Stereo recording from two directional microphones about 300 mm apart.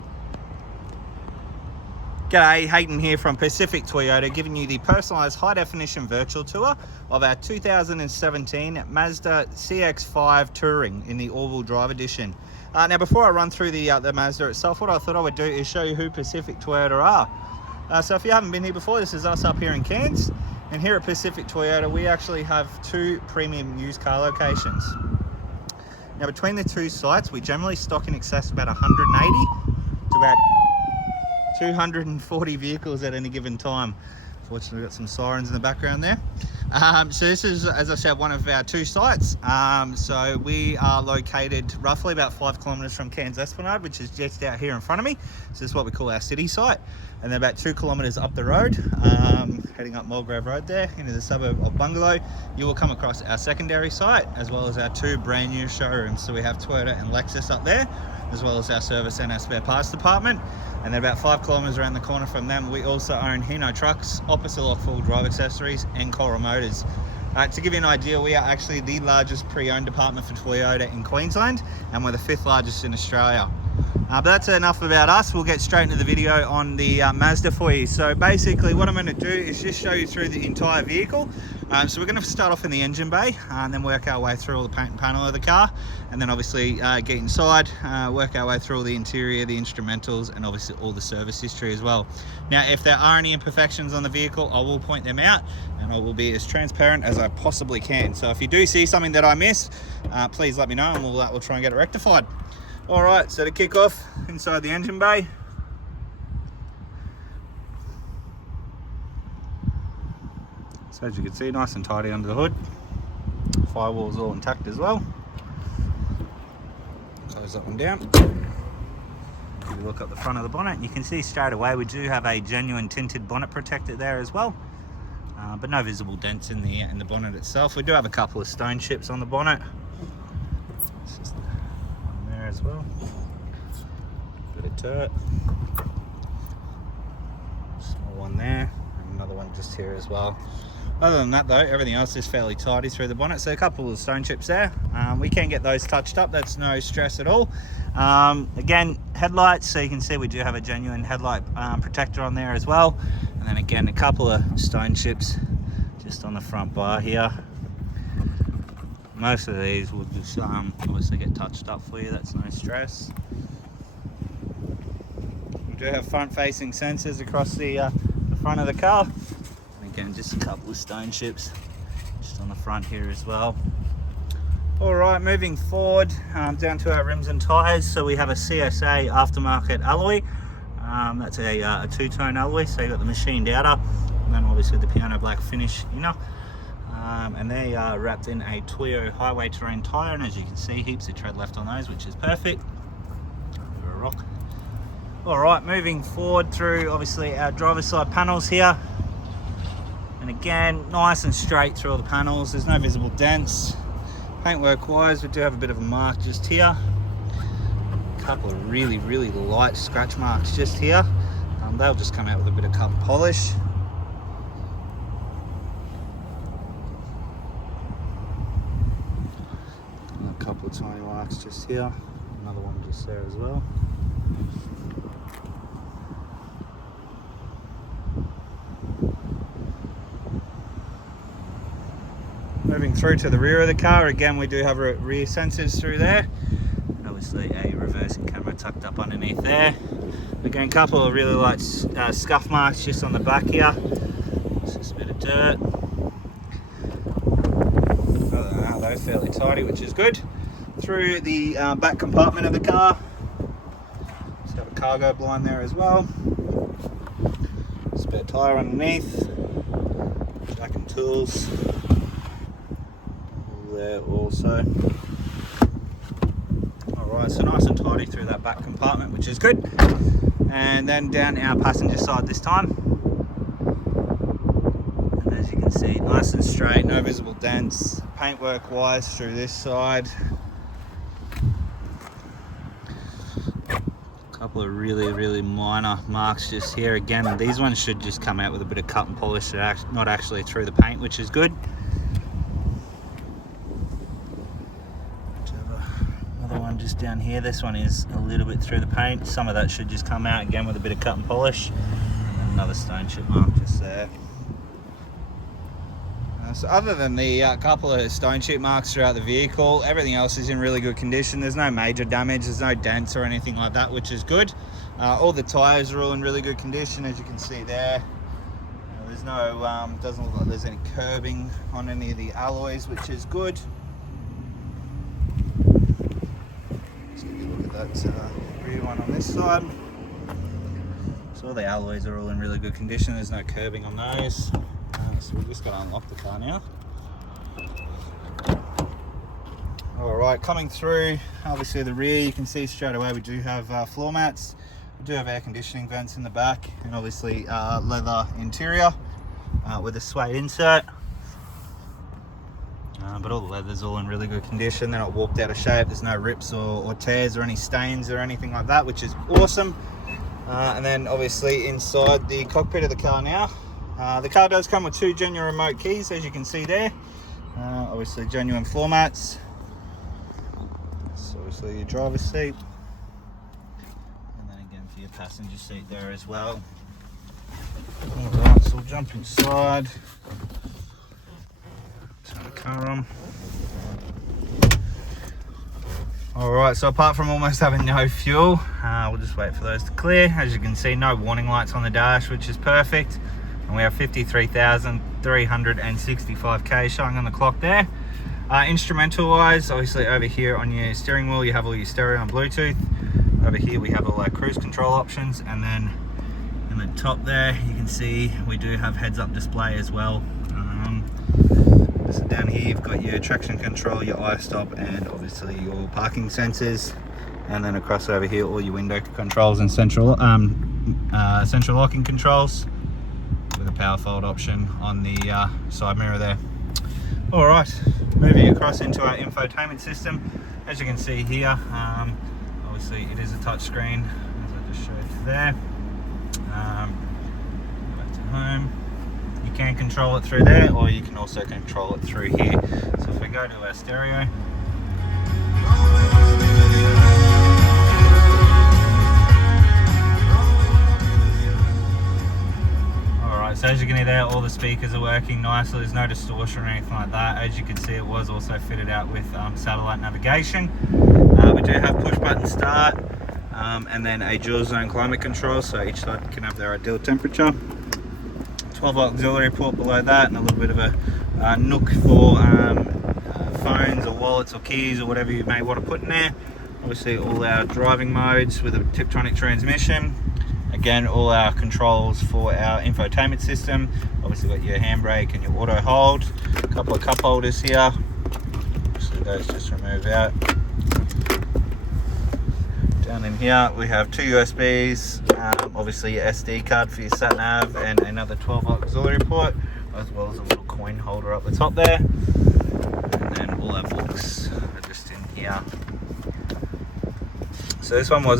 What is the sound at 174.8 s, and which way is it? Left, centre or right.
Speech, centre.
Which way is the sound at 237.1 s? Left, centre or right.
Centre.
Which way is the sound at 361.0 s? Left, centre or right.
Centre.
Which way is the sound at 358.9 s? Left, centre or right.
Right.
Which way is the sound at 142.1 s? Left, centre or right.
Centre.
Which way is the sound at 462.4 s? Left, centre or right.
Centre.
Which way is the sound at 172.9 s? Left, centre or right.
Centre.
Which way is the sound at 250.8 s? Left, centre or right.
Centre.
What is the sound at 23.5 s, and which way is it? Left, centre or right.
Speech, right.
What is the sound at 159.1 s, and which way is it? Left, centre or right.
Speech, centre.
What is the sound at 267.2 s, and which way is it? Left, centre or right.
Speech, centre.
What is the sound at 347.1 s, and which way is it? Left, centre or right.
Speech, centre.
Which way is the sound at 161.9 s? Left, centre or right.
Centre.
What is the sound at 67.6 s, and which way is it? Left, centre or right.
Speech, centre.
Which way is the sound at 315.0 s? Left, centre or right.
Centre.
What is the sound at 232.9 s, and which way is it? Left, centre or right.
Speech, centre.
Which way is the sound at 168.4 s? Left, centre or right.
Centre.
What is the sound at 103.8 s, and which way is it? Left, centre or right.
Speech, centre.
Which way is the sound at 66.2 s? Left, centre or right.
Right.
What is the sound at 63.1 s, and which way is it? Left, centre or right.
Speech, right.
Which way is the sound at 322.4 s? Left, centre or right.
Centre.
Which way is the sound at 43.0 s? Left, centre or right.
Right.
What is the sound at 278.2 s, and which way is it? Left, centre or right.
Speech, centre.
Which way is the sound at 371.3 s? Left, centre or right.
Centre.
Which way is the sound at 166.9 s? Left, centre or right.
Right.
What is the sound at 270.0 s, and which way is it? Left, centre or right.
Door, centre.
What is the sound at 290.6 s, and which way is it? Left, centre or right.
Speech, centre.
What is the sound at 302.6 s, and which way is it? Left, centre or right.
Speech, centre.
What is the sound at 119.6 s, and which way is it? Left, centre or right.
Speech, centre.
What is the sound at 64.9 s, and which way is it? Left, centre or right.
Speech, right.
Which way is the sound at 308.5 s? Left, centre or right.
Right.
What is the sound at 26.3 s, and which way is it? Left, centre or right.
Speech, centre.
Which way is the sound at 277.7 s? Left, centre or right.
Right.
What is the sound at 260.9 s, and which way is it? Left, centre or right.
Speech, centre.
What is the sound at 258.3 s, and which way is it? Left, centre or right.
Speech, right.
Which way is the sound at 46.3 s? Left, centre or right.
Centre.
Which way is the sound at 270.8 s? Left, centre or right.
Centre.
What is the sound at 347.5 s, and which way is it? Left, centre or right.
Speech, centre.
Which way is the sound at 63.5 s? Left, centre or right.
Centre.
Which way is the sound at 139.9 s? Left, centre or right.
Centre.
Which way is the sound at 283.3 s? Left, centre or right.
Centre.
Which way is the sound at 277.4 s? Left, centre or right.
Centre.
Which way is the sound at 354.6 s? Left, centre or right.
Right.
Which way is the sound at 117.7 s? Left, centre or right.
Centre.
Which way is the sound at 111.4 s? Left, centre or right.
Centre.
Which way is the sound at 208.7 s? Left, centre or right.
Centre.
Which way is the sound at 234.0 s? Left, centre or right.
Right.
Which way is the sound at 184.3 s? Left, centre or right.
Centre.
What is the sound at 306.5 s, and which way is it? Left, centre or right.
Speech, centre.